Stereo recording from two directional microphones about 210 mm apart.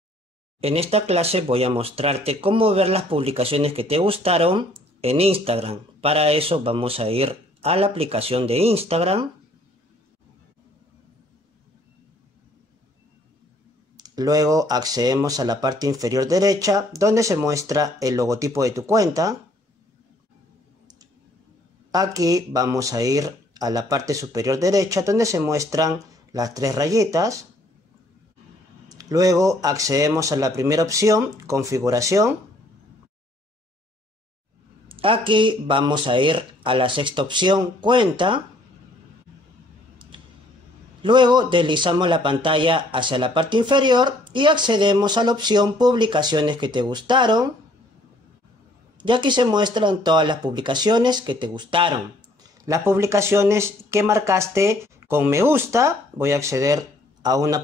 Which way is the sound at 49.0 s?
20° right (ahead or behind).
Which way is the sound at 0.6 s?
30° right (ahead or behind).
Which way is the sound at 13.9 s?
20° right (ahead or behind).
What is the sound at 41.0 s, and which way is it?
A man's voice, 20° right (ahead or behind).